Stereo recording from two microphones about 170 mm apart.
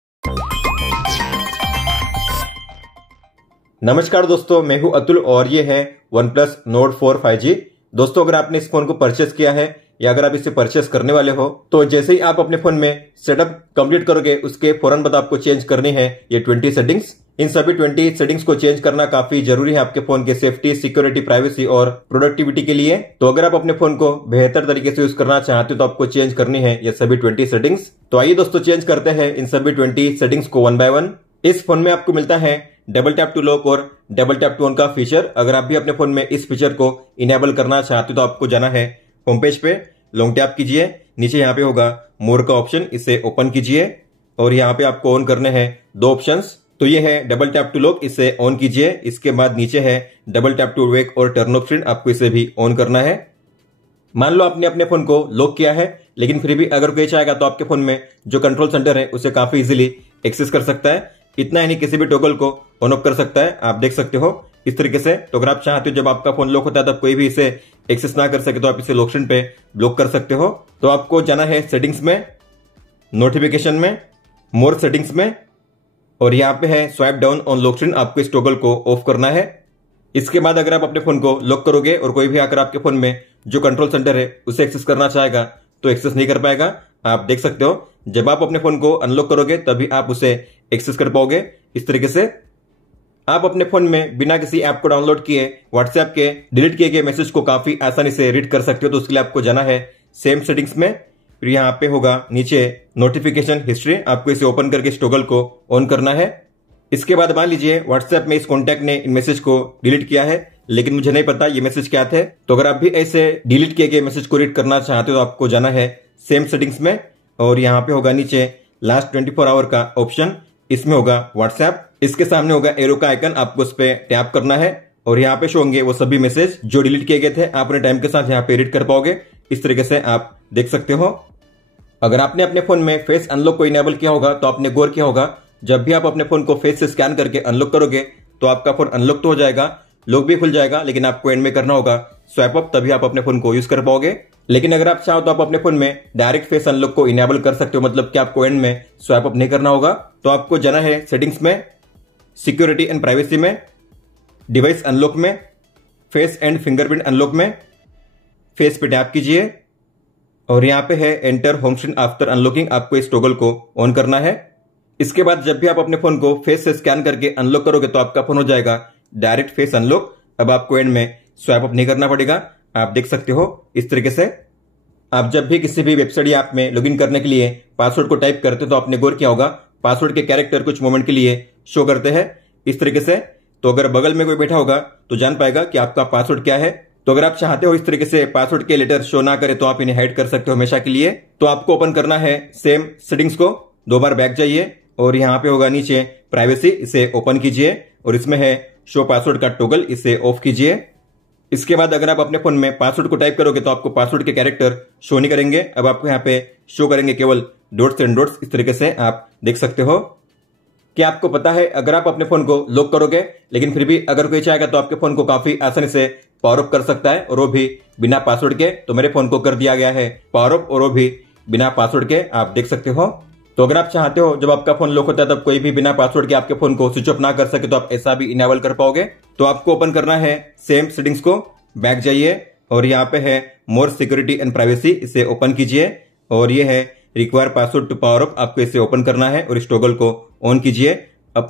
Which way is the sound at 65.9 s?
45° left (ahead or behind).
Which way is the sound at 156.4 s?
40° left (ahead or behind).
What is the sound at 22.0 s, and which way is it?
Speech, 30° left (ahead or behind).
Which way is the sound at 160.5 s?
45° left (ahead or behind).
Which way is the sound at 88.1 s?
40° left (ahead or behind).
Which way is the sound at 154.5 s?
45° left (ahead or behind).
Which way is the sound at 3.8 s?
30° left (ahead or behind).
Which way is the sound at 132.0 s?
35° left (ahead or behind).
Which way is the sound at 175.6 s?
35° left (ahead or behind).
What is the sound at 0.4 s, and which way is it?
Music, centre (ahead or behind).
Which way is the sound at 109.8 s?
40° left (ahead or behind).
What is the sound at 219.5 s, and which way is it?
A man's voice, 35° left (ahead or behind).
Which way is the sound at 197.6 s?
45° left (ahead or behind).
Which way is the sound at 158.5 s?
45° left (ahead or behind).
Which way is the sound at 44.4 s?
45° left (ahead or behind).